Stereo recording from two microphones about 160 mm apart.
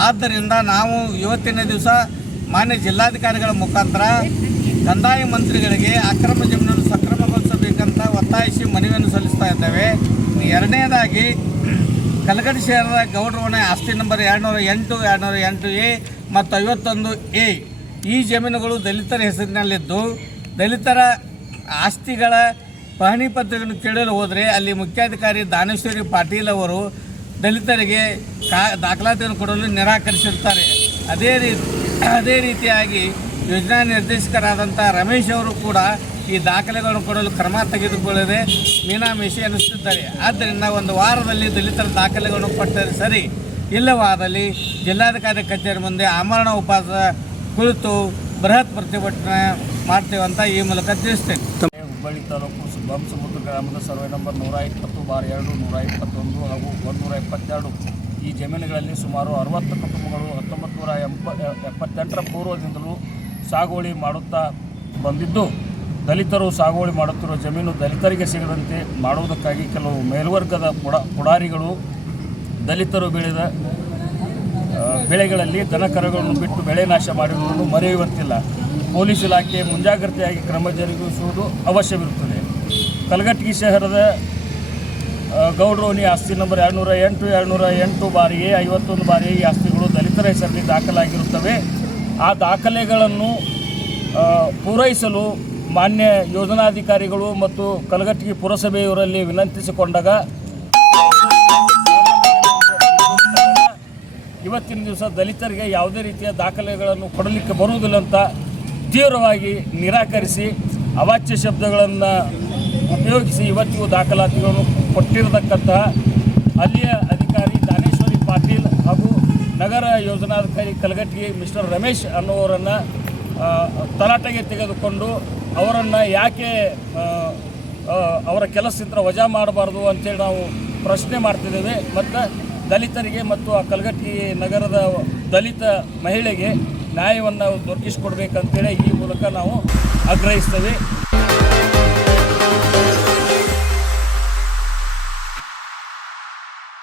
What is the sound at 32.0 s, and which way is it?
A man's voice, 15° left (ahead or behind).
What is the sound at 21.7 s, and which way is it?
A man's voice, 15° left (ahead or behind).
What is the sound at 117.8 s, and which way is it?
Vehicle, 45° right (ahead or behind).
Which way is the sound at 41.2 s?
25° left (ahead or behind).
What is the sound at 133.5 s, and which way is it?
Speech, 25° left (ahead or behind).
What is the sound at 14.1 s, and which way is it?
Speech, 15° left (ahead or behind).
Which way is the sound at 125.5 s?
35° left (ahead or behind).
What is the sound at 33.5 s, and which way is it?
A man's voice, 15° left (ahead or behind).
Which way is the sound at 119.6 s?
35° left (ahead or behind).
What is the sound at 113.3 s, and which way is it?
Speech, 35° left (ahead or behind).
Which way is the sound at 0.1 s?
25° left (ahead or behind).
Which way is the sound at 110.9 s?
35° left (ahead or behind).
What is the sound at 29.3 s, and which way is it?
Speech, 25° left (ahead or behind).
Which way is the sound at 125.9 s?
35° left (ahead or behind).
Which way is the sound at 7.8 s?
20° left (ahead or behind).